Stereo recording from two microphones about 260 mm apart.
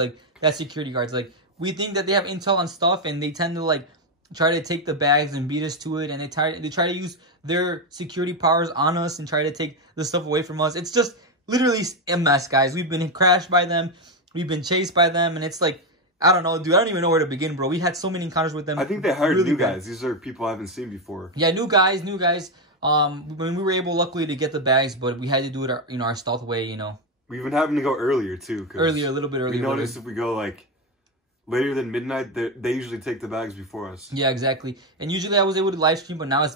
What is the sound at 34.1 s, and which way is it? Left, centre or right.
Speech, centre.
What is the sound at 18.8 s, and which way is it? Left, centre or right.
A man's voice, centre.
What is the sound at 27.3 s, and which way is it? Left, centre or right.
A man's voice, centre.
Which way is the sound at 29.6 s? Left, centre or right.
Centre.